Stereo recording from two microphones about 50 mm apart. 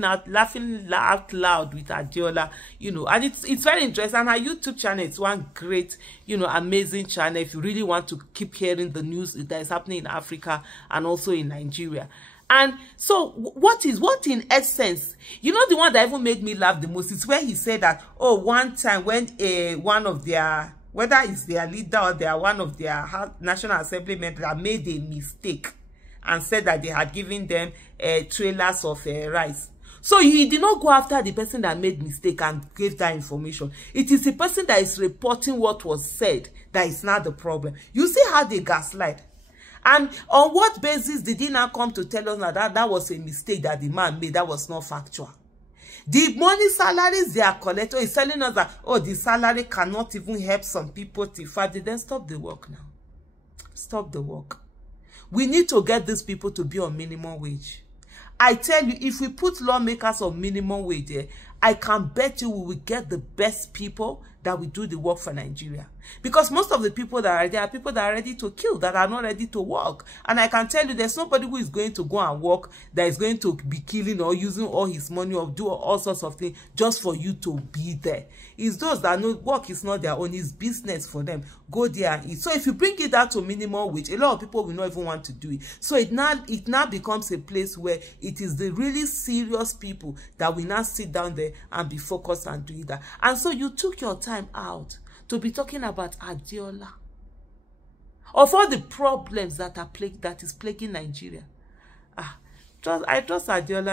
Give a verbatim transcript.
out, laughing out loud with Adeola, you know, and it's it's very interesting. And her YouTube channel is one great, you know, amazing channel if you really want to keep hearing the news that is happening in Africa and also in Nigeria. And so what is what in essence, you know, the one that even made me laugh the most is where he said that, oh, one time when a one of their, whether it's their leader or they are one of their National Assembly members that made a mistake and said that they had given them uh, trailers of uh, rice. So he did not go after the person that made mistake and gave that information. It is the person that is reporting what was said that is not the problem. You see how they gaslight. And on what basis did he now come to tell us that, that that was a mistake that the man made? That was not factual. The money salaries they are collecting is telling us that, oh, the salary cannot even help some people till five. They then stop the work now. Stop the work. We need to get these people to be on minimum wage. I tell you, if we put lawmakers on minimum wage there, I can bet you we will get the best people that will do the work for Nigeria. Because most of the people that are there are people that are ready to kill, that are not ready to work. And I can tell you there's nobody who is going to go and work that is going to be killing or using all his money or do all sorts of things just for you to be there. It's those that know work is not their own, it's business for them. Go there and eat. So if you bring it down to minimum wage, a lot of people will not even want to do it. So it now, it now becomes a place where it is the really serious people that will now sit down there and be focused on doing that. And so you took your time out to be talking about Adeola, of all the problems that are plague that is plaguing Nigeria. Ah, trust, I trust Adeola.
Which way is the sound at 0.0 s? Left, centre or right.
Left.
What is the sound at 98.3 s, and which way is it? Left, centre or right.
A woman's voice, left.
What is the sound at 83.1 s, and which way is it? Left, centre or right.
A man's voice, left.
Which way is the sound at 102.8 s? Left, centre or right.
Left.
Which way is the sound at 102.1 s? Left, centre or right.
Left.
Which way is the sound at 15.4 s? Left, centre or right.
Left.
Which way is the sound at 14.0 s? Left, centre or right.
Centre.